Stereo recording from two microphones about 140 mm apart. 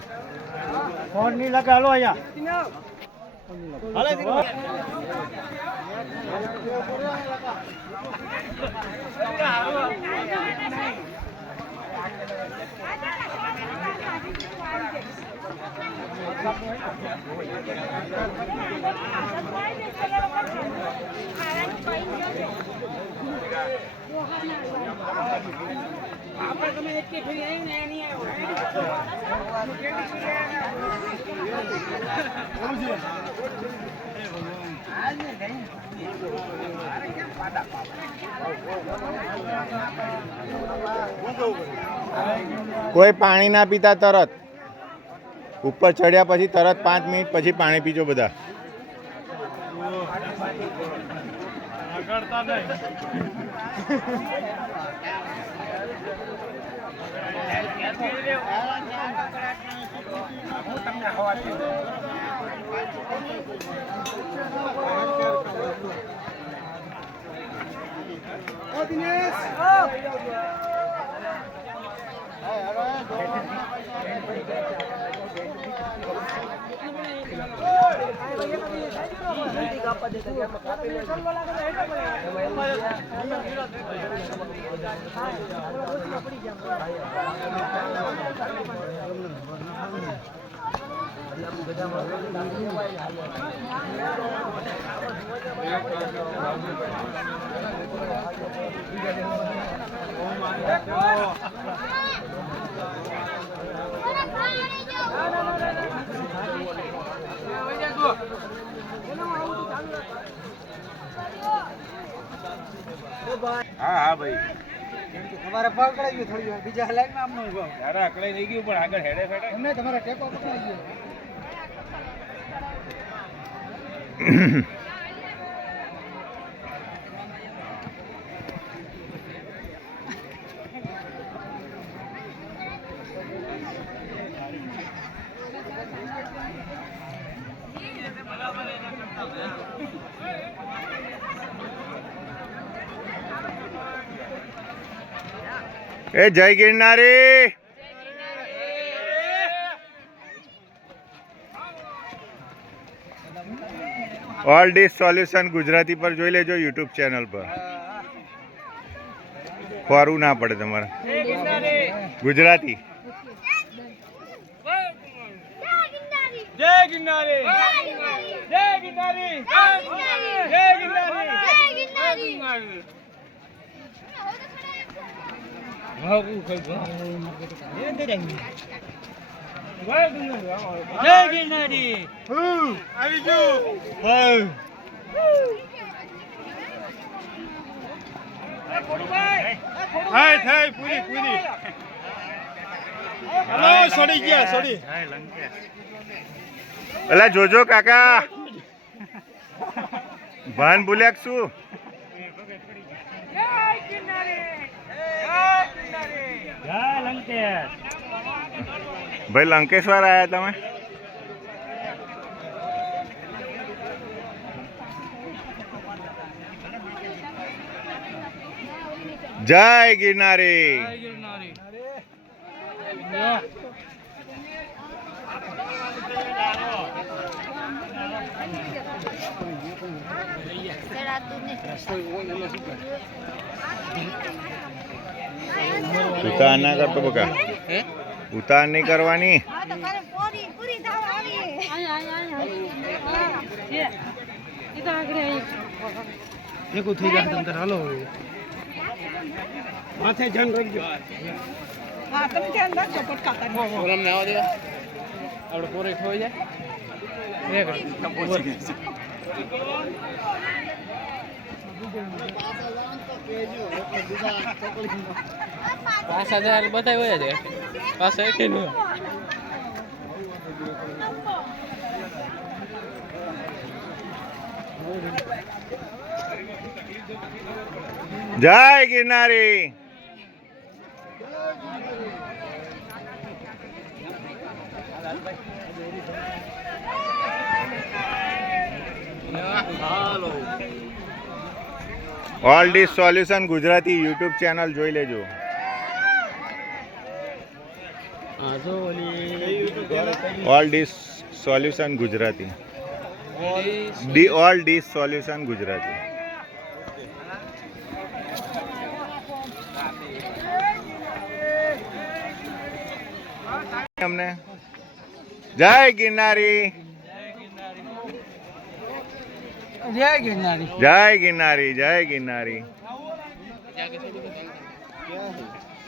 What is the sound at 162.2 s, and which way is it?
A man's voice, 10° right (ahead or behind).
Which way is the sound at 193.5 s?
45° left (ahead or behind).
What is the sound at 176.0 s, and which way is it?
Speech, 35° left (ahead or behind).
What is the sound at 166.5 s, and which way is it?
Speech, 40° right (ahead or behind).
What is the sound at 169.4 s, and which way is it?
Speech, 15° right (ahead or behind).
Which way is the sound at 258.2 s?
25° right (ahead or behind).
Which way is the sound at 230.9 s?
5° right (ahead or behind).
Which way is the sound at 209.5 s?
20° right (ahead or behind).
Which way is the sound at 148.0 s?
10° right (ahead or behind).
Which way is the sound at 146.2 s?
20° right (ahead or behind).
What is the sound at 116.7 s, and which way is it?
Speech, 5° right (ahead or behind).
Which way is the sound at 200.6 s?
10° right (ahead or behind).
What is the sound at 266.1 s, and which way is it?
Speech, 45° right (ahead or behind).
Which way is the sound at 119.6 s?
45° left (ahead or behind).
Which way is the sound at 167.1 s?
50° right (ahead or behind).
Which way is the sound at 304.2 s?
20° right (ahead or behind).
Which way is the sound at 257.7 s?
10° right (ahead or behind).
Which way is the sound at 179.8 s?
25° left (ahead or behind).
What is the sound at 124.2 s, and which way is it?
Speech, 20° right (ahead or behind).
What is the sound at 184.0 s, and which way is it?
Speech, 55° left (ahead or behind).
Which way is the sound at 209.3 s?
20° right (ahead or behind).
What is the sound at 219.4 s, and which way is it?
A man's voice, 25° right (ahead or behind).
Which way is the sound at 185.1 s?
55° left (ahead or behind).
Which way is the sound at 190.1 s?
10° right (ahead or behind).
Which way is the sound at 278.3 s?
15° right (ahead or behind).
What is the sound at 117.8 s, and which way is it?
Speech, 35° left (ahead or behind).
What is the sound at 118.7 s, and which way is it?
Speech, 55° left (ahead or behind).